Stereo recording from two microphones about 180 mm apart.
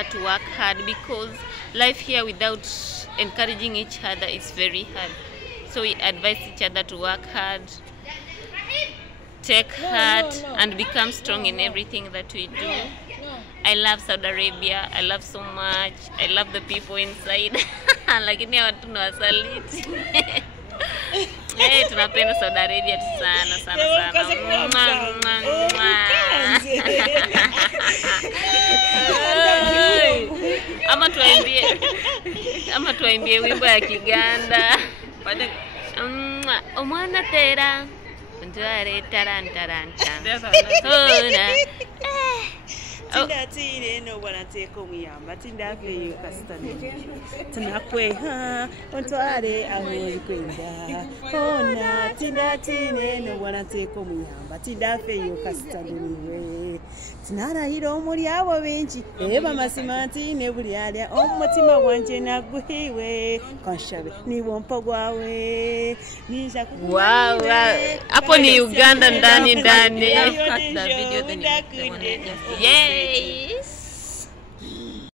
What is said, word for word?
to work hard, because life here without encouraging each other is very hard. So we advise each other to work hard, take heart, and become strong in everything that we do. I love Saudi Arabia. I love so much. I love the people inside. Lakini watu nawasaliti. Eh, tunapenda Saudi Arabia sana sana sana. Ama tuambie ama tuambie wimbo ya Kiganda. Omwana tera ndware tarantaranta. Hona. Tinda tine no wana teko miyamba tinda fe kastane tunakwe ha ontware aho kwenda ona tinda tine no wana teko miyamba tinda fe kastane we tinara hiro muri abo benji eba masimati ne buri ali omutima wanje naguhiwe konshabe ni wompo gwawe nisha wow hapo ni Uganda ndani ndani. Cut the video then you yes.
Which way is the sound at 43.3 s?
55° right (ahead or behind).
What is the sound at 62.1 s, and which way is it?
Music, 10° right (ahead or behind).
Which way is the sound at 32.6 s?
5° right (ahead or behind).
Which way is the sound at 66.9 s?
10° left (ahead or behind).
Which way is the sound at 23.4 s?
45° right (ahead or behind).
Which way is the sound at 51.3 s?
25° right (ahead or behind).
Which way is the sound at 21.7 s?
5° right (ahead or behind).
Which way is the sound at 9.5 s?
Centre (ahead or behind).